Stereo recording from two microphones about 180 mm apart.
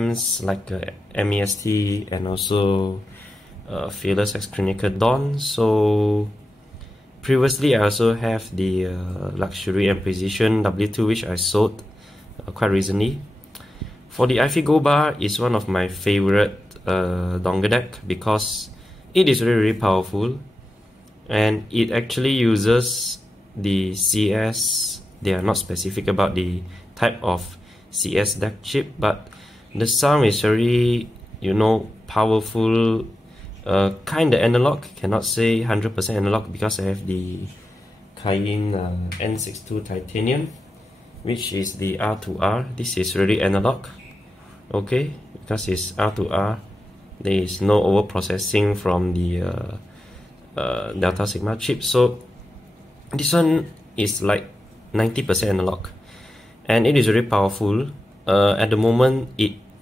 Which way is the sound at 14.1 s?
Centre (ahead or behind).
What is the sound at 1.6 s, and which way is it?
Speech, 15° left (ahead or behind).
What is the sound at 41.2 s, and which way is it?
Speech, 25° left (ahead or behind).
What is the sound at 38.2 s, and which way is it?
Speech, 30° left (ahead or behind).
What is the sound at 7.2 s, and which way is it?
Speech, centre (ahead or behind).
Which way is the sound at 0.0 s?
Centre (ahead or behind).